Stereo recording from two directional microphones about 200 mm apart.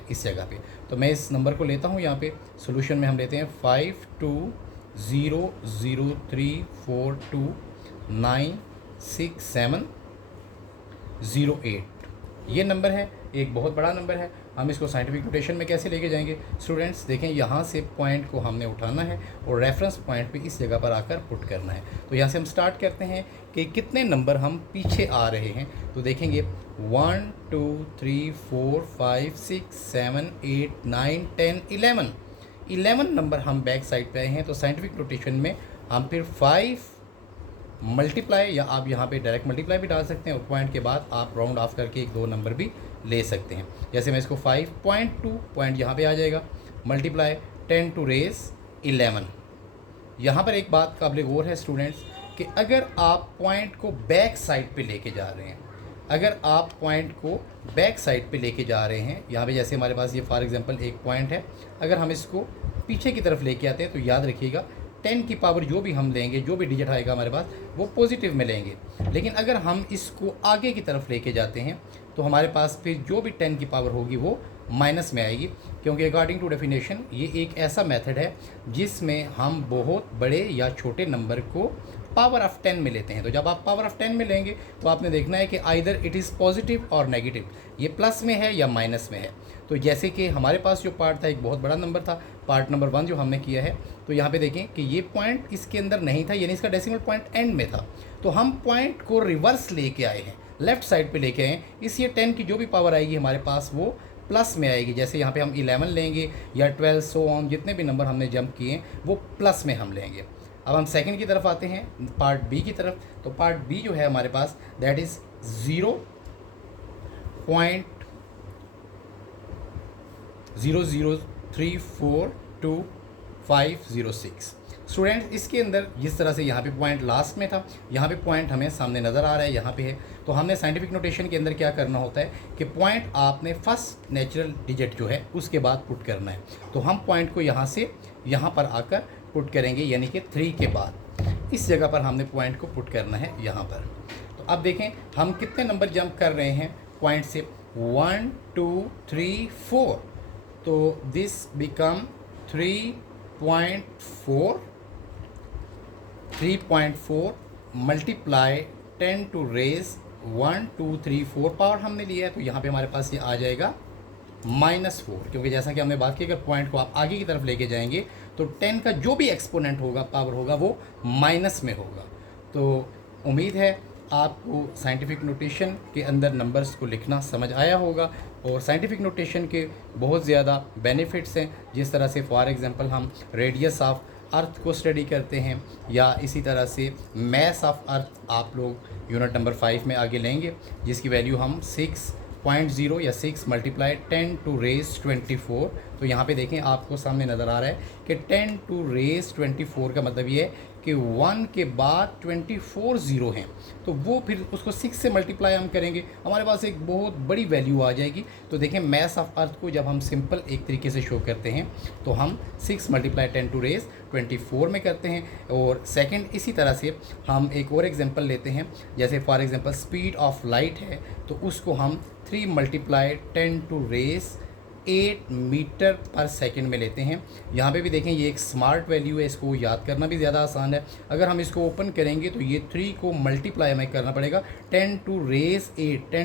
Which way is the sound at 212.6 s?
55° left (ahead or behind).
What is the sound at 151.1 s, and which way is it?
Speech, 60° left (ahead or behind).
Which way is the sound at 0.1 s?
55° left (ahead or behind).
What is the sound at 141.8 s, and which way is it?
Speech, 55° left (ahead or behind).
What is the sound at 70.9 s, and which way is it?
Speech, 55° left (ahead or behind).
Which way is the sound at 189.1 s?
55° left (ahead or behind).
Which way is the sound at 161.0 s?
55° left (ahead or behind).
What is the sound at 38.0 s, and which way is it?
Speech, 55° left (ahead or behind).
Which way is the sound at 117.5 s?
55° left (ahead or behind).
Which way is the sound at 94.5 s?
55° left (ahead or behind).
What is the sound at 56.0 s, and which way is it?
Speech, 55° left (ahead or behind).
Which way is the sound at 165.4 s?
55° left (ahead or behind).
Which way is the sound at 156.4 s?
55° left (ahead or behind).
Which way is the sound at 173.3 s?
55° left (ahead or behind).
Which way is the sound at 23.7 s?
50° left (ahead or behind).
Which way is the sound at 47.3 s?
55° left (ahead or behind).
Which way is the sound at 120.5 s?
55° left (ahead or behind).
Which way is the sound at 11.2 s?
55° left (ahead or behind).